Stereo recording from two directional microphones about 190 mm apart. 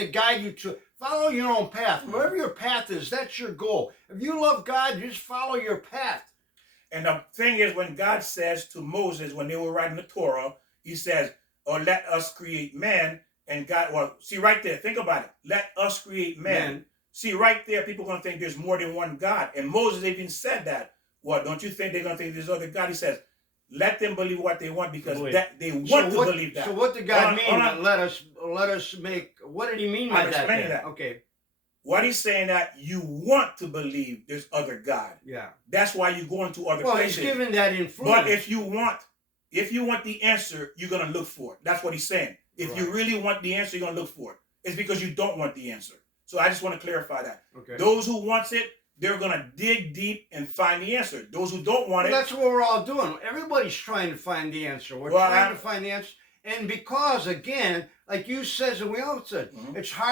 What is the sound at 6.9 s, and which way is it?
Speech, 15° right (ahead or behind).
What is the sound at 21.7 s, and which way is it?
Speech, 15° right (ahead or behind).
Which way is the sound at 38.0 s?
15° right (ahead or behind).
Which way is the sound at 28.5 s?
5° left (ahead or behind).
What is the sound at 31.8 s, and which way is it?
Speech, 15° right (ahead or behind).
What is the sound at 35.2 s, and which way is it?
Speech, 5° left (ahead or behind).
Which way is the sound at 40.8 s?
15° right (ahead or behind).